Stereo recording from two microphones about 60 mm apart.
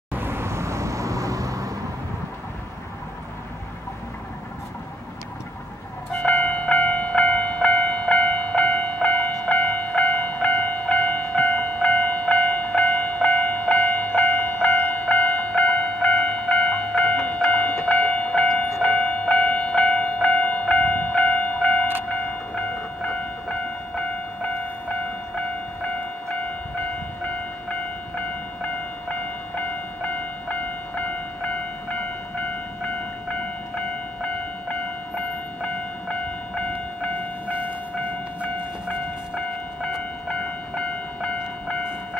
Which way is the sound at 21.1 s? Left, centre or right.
Left.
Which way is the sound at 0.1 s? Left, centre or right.
Right.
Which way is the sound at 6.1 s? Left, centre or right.
Left.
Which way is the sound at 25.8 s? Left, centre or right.
Left.